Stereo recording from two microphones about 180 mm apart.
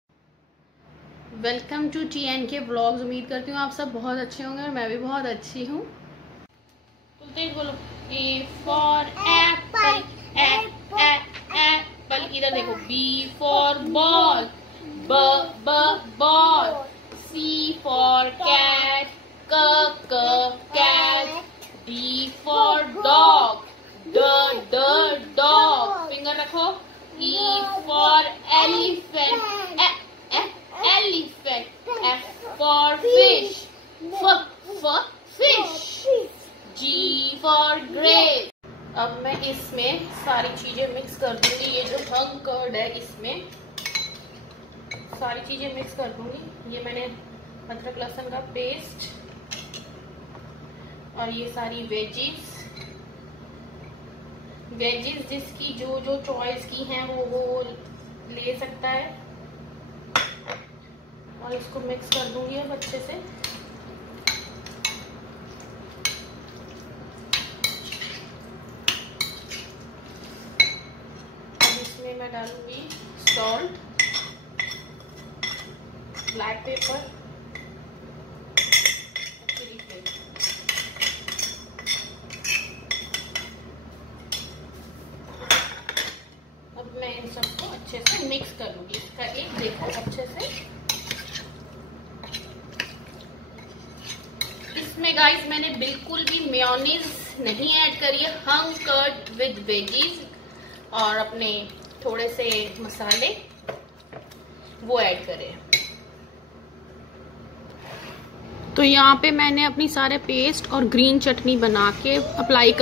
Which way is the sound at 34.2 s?
20° left (ahead or behind).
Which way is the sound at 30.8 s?
30° left (ahead or behind).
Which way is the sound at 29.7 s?
30° left (ahead or behind).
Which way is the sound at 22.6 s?
25° left (ahead or behind).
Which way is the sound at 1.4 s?
Centre (ahead or behind).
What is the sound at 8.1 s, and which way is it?
Child singing, 30° left (ahead or behind).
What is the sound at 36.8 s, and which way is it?
Child singing, 25° left (ahead or behind).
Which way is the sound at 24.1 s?
25° left (ahead or behind).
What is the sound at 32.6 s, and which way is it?
Child singing, 25° left (ahead or behind).